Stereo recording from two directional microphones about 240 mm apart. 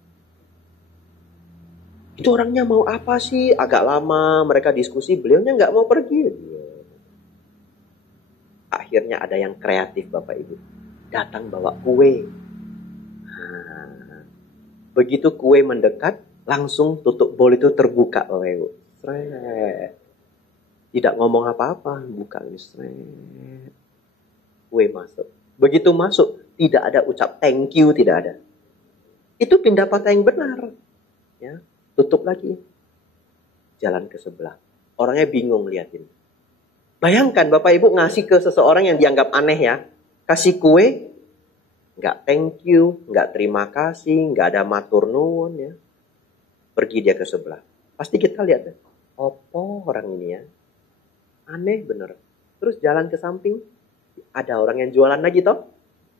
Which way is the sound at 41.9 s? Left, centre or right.
Centre.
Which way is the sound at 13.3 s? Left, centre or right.
Centre.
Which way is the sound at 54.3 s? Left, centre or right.
Centre.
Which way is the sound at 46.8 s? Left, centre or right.
Centre.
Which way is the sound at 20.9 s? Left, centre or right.
Centre.